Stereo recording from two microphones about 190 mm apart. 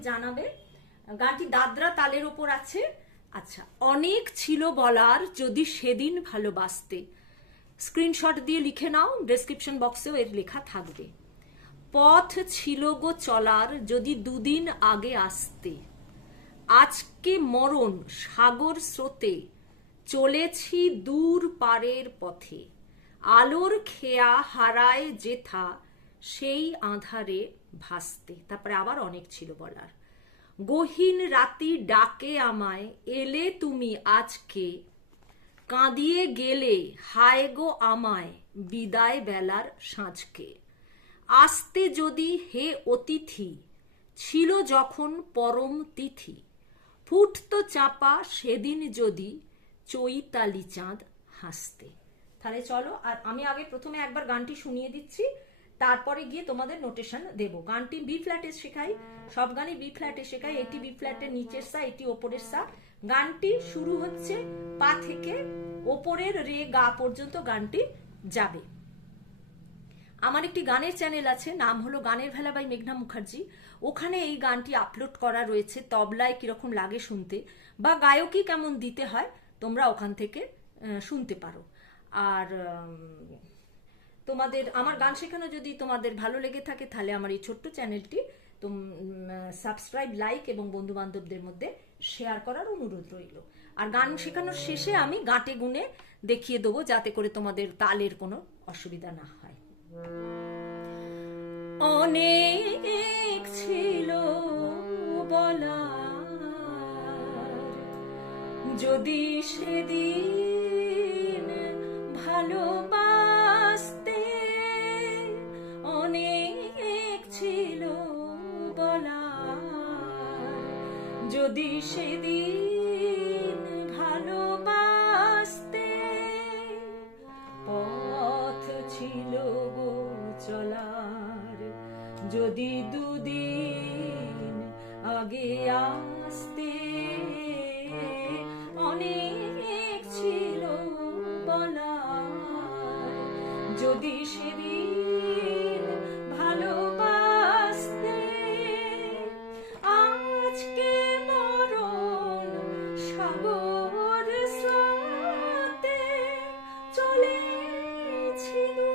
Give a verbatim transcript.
জানাবে। গানটি দাদরা তালের ওপর আছে। আচ্ছা, অনেক ছিল বলার যদি সেদিন ভালোবাসতে, স্ক্রিনশট দিয়ে লিখে নাও, ডেসক্রিপশন বক্সেও এর লেখা থাকবে। পথ ছিল গো চলার যদি দুদিন আগে আসতে, আজকে মরণ সাগর স্রোতে চলেছি দূর পারের পথে, আলোর খেয়া হারায় যেথা সেই আঁধারে ভাসতে। তারপরে আবার অনেক ছিল বলার। গহীন রাতি ডাকে আমায় এলে তুমি আজকে, কাঁদিয়ে গেলে হায় গো আমায় বিদায় বেলার সাঁঝকে, আসতে যদি হে অতিথি ছিল যখন পরম তিথি, ফুটতো চাপা সেদিন যদি চৈতালি চাঁদ হাসতে। তাহলে চলো, আর আমি আগে প্রথমে একবার গানটি শুনিয়ে দিচ্ছি, তারপরে গিয়ে তোমাদের নোটেশন দেব। গানটি বি ফ্ল্যাটে শেখাই, সব গানই বি ফ্ল্যাটে শেখাই। এটি বি ফ্ল্যাটের নিচের সা, এটি ওপরের সা। গানটি শুরু হচ্ছে পা থেকে, ওপরের রে গা পর্যন্ত গানটি যাবে। আমার একটি গানের চ্যানেল আছে, নাম হলো গানের ভেলা বাই মেঘনা মুখার্জি। ওখানে এই গানটি আপলোড করা রয়েছে, তবলায় কিরকম লাগে শুনতে বা গায়কই কেমন দিতে হয় তোমরা ওখান থেকে শুনতে পারো। আর তোমাদের আমার গান শেখানো যদি তোমাদের ভালো লেগে থাকে তাহলে আমার এই ছোট্ট চ্যানেলটি সাবস্ক্রাইব, লাইক এবং বন্ধু বান্ধবদের মধ্যে শেয়ার করার অনুরোধ রইল। আর গান শেখানোর শেষে আমি গাঁটে গুনে দেখিয়ে দেবো যাতে করে তোমাদের তালের কোনো অসুবিধা না হয়। অনেক ছিল বলার যদি সেদিন ভালোবাসতে, অনেক ছিল বলার যদি সেদিন ভালোবাসতে, পথ ছিল গো চলার যদি দুদিন আগে আসতে, অনেক ছিল বলার যদি সেদিন ভালোবাসতে, আজকে মরণ সাগর স্রোতে চলেছিল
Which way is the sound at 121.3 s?
60° left (ahead or behind).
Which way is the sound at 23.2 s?
60° left (ahead or behind).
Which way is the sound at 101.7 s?
65° left (ahead or behind).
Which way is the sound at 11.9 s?
55° left (ahead or behind).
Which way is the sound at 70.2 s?
60° left (ahead or behind).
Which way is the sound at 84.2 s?
60° left (ahead or behind).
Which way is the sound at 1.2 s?
65° left (ahead or behind).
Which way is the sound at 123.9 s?
65° left (ahead or behind).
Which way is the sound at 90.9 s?
60° left (ahead or behind).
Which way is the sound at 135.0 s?
55° left (ahead or behind).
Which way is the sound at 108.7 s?
60° left (ahead or behind).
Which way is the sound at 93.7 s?
60° left (ahead or behind).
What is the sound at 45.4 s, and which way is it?
A woman's voice, 55° left (ahead or behind).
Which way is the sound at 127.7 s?
30° left (ahead or behind).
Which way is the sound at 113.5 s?
65° left (ahead or behind).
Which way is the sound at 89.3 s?
55° left (ahead or behind).